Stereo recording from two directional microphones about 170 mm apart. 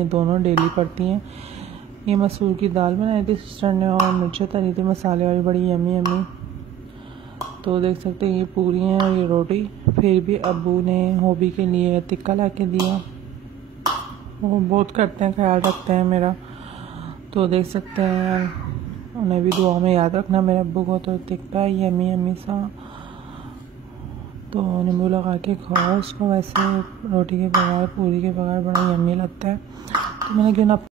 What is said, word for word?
दोनों डेली पड़ती हैं। ये मसूर की दाल बनाई थी सिस्टर ने और मिर्चें तली थी मसाले वाली, बड़ी यमी यमी। तो देख सकते हैं ये पूरी हैं और ये रोटी। फिर भी अब्बू ने हॉबी के लिए टिक्का ला के दिया, वो बहुत करते हैं, ख्याल रखते हैं मेरा। तो देख सकते हैं उन्हें भी दुआ में याद रखना मेरे अब्बू को। तो टिक्का यमी यमी सा, तो नींबू लगा के खाओ उसको। वैसे रोटी के बगैर पूरी के बगैर बड़ा यमी लगता है। तो मैंने क्यों ना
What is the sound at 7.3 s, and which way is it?
Speech, 30° right (ahead or behind).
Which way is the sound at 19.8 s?
35° right (ahead or behind).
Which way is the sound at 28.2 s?
35° right (ahead or behind).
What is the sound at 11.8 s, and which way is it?
Speech, 45° right (ahead or behind).